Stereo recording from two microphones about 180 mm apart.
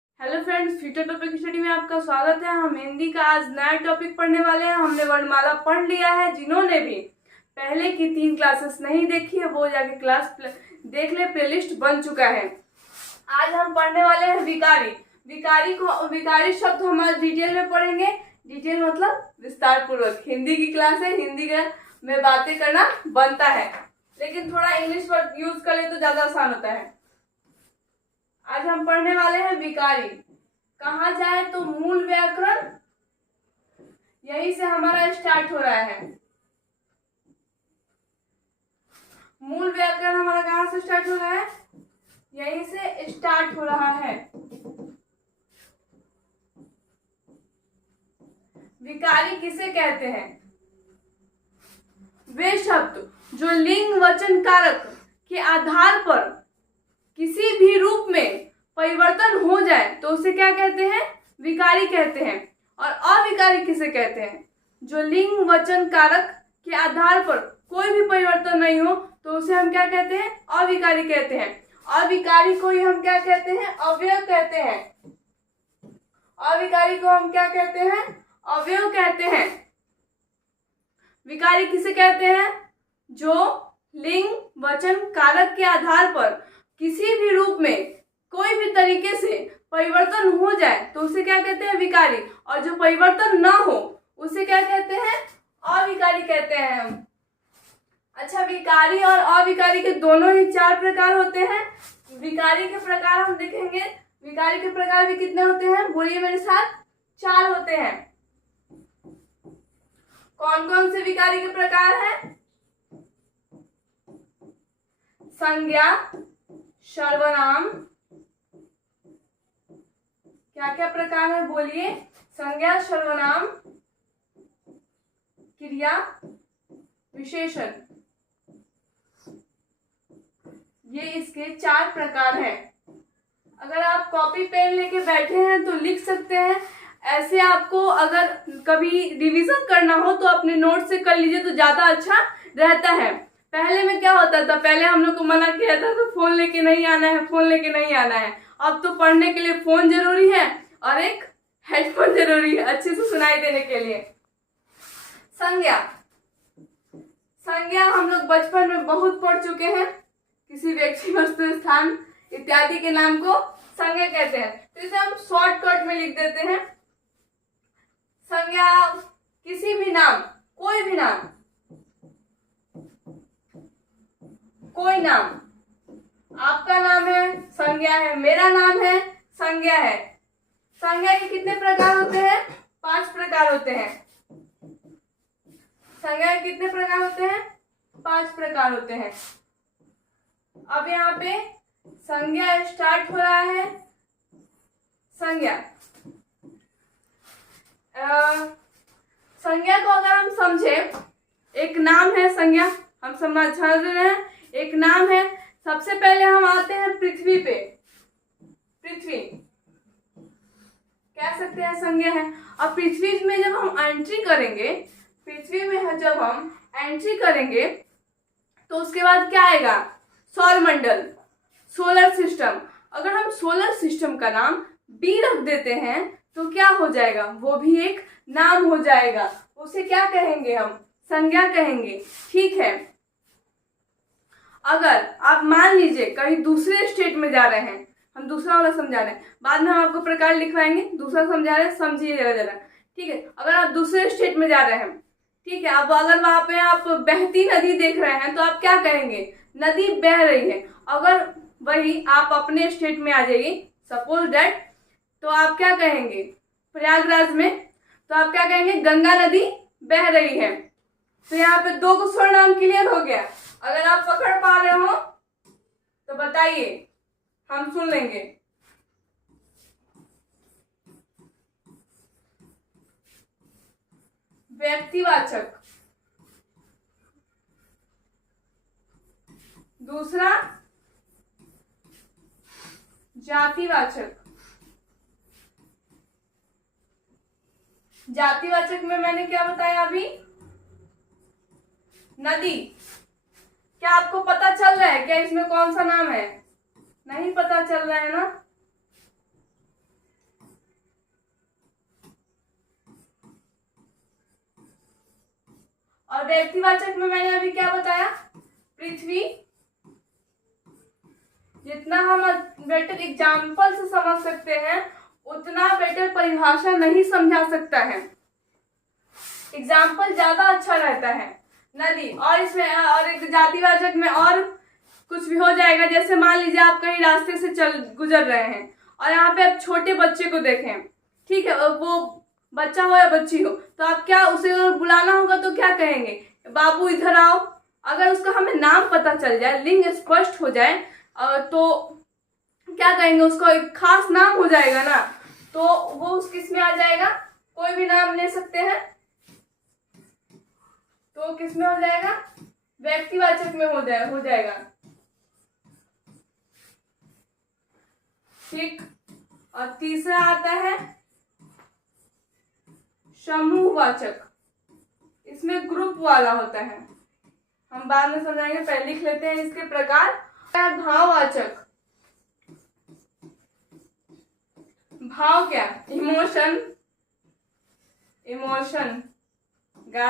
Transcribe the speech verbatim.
Hello friends, future topic study में आपका स्वागत है। हम हिंदी का आज नया टॉपिक पढ़ने वाले हैं। हमने वर्णमाला पढ़ लिया है। जिन्होंने भी पहले की तीन क्लासेस नहीं देखी है वो जाके क्लास देख ले, प्लेलिस्ट बन चुका है। आज हम पढ़ने वाले हैं विकारी। विकारी को विकारी शब्द हम आज डिटेल में पढ़ेंगे। डिटेल मतलब विस्तार पूर्वक। हिंदी की क्लास है, हिंदी में बातें करना बनता है, लेकिन थोड़ा इंग्लिश वर्ड यूज करें तो ज्यादा आसान होता है। आज हम पढ़ने वाले हैं विकारी। कहा जाए तो मूल व्याकरण यही से हमारा स्टार्ट हो रहा है। मूल व्याकरण हमारा कहाँ से स्टार्ट हो रहा है? यहीं से स्टार्ट हो रहा है। विकारी किसे कहते हैं? वे शब्द जो लिंग वचन कारक के आधार पर किसी भी रूप में परिवर्तन हो जाए तो उसे क्या कहते हैं? विकारी कहते हैं। और अविकारी किसे कहते हैं? जो लिंग वचन कारक के आधार पर कोई भी परिवर्तन नहीं हो तो उसे हम क्या कहते हैं? अविकारी कहते हैं। अविकारी को ही हम क्या कहते हैं? अव्यय कहते हैं। अविकारी को हम क्या कहते हैं? अव्यय कहते हैं। विकारी किसे कहते हैं? जो लिंग वचन कारक के आधार पर किसी भी रूप में कोई भी तरीके से परिवर्तन हो जाए तो उसे क्या कहते हैं? विकारी। और जो परिवर्तन ना हो उसे क्या कहते हैं? अविकारी कहते हैं हम। अच्छा, विकारी और अविकारी के दोनों ही चार प्रकार होते हैं। विकारी के प्रकार हम देखेंगे। विकारी के प्रकार भी कितने होते हैं? बोलिए मेरे साथ। चार होते हैं। कौन कौन से विकारी के प्रकार हैं? संज्ञा, सर्वनाम, क्या क्या प्रकार है बोलिए? संज्ञा, सर्वनाम, क्रिया, विशेषण। ये इसके चार प्रकार हैं। अगर आप कॉपी पेन लेके बैठे हैं तो लिख सकते हैं। ऐसे आपको अगर कभी रिवीजन करना हो तो अपने नोट से कर लीजिए तो ज्यादा अच्छा रहता है। पहले में क्या होता था? पहले हम लोग को मना किया था तो फोन लेके नहीं आना है, फोन लेके नहीं आना है। अब तो पढ़ने के लिए फोन जरूरी है और एक हेडफोन जरूरी है अच्छे से सुनाई देने के लिए। संज्ञा। संज्ञा हम लोग बचपन में बहुत पढ़ चुके हैं। किसी व्यक्ति, वस्तु, स्थान इत्यादि के नाम को संज्ञा कहते हैं। तो इसे हम शॉर्टकट में लिख देते हैं। संज्ञा किसी भी नाम, कोई भी नाम, कोई नाम। आपका नाम है, संज्ञा है। मेरा नाम है, संज्ञा है। संज्ञा के कितने प्रकार होते हैं? पांच प्रकार होते हैं। संज्ञा के कितने प्रकार होते हैं? पांच प्रकार होते हैं। अब यहाँ पे संज्ञा स्टार्ट हो रहा है। संज्ञा आ, संज्ञा को अगर हम समझे, एक नाम है संज्ञा, हम समझ रहे हैं, एक नाम है। सबसे पहले हम आते हैं पृथ्वी पे, पृथ्वी कह सकते हैं संज्ञा है। और पृथ्वी में जब हम एंट्री करेंगे, पृथ्वी में जब हम एंट्री करेंगे तो उसके बाद क्या आएगा? सौरमंडल, सोलर सिस्टम। अगर हम सोलर सिस्टम का नाम बी रख देते हैं तो क्या हो जाएगा? वो भी एक नाम हो जाएगा। उसे क्या कहेंगे? हम संज्ञा कहेंगे। ठीक है। अगर आप मान लीजिए कहीं दूसरे स्टेट में जा रहे हैं, हम दूसरा वाला समझा रहे हैं, बाद में हम आपको प्रकार लिखवाएंगे, दूसरा समझा रहे हैं, समझिए जरा जरा। ठीक है। अगर आप दूसरे स्टेट में जा रहे हैं, ठीक है, अब अगर वहां पे आप बहती नदी देख रहे हैं तो आप क्या कहेंगे? नदी बह रही है। अगर वही आप अपने स्टेट में आ जाइए, सपोज दैट, तो आप क्या कहेंगे? प्रयागराज में तो आप क्या कहेंगे? गंगा नदी बह रही है। तो यहाँ पे दो को स्वर नाम क्लियर हो गया। अगर आप पकड़ पा रहे हो तो बताइए, हम सुन लेंगे। व्यक्तिवाचक, दूसरा जातिवाचक। जातिवाचक में मैंने क्या बताया अभी? नदी। क्या आपको पता चल रहा है क्या इसमें कौन सा नाम है? नहीं पता चल रहा है ना? और व्यक्तिवाचक में मैंने अभी क्या बताया? पृथ्वी। जितना हम बेटर एग्जाम्पल से समझ सकते हैं उतना बेटर परिभाषा नहीं समझा सकता है। एग्जाम्पल ज्यादा अच्छा रहता है। नदी, और इसमें और एक जातिवाचक में और कुछ भी हो जाएगा। जैसे मान लीजिए आप कहीं रास्ते से चल गुजर रहे हैं और यहाँ पे आप छोटे बच्चे को देखें, ठीक है, वो बच्चा हो या बच्ची हो, तो आप क्या उसे बुलाना होगा तो क्या कहेंगे? बाबू इधर आओ। अगर उसका हमें नाम पता चल जाए, लिंग स्पष्ट हो जाए, तो क्या कहेंगे? उसको एक खास नाम हो जाएगा ना, तो वो उस किस में आ जाएगा? कोई भी नाम ले सकते हैं, तो किस में हो जाएगा? व्यक्तिवाचक में हो जाए हो जाएगा। ठीक। और तीसरा आता है समूहवाचक। इसमें ग्रुप वाला होता है, हम बाद में समझाएंगे, पहले लिख लेते हैं इसके प्रकार। भाववाचक। भाव क्या? Emotion, emotion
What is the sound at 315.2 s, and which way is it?
A woman's voice, 10° left (ahead or behind).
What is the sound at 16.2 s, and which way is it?
A woman's voice, 15° left (ahead or behind).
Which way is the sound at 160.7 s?
15° left (ahead or behind).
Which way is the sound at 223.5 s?
5° left (ahead or behind).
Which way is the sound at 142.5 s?
Centre (ahead or behind).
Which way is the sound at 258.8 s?
5° left (ahead or behind).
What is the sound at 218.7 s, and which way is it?
A woman's voice, 5° left (ahead or behind).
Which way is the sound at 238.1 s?
5° left (ahead or behind).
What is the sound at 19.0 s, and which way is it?
A woman's voice, 10° left (ahead or behind).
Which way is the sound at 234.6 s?
10° left (ahead or behind).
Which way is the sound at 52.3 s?
10° left (ahead or behind).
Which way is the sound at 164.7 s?
15° left (ahead or behind).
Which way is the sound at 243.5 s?
5° left (ahead or behind).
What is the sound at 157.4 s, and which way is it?
A woman's voice, 15° left (ahead or behind).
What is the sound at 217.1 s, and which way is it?
A woman's voice, 10° left (ahead or behind).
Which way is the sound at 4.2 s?
10° left (ahead or behind).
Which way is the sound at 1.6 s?
5° left (ahead or behind).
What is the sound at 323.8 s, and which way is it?
A woman's voice, 10° left (ahead or behind).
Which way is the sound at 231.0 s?
Centre (ahead or behind).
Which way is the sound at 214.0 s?
5° left (ahead or behind).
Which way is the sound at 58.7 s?
5° left (ahead or behind).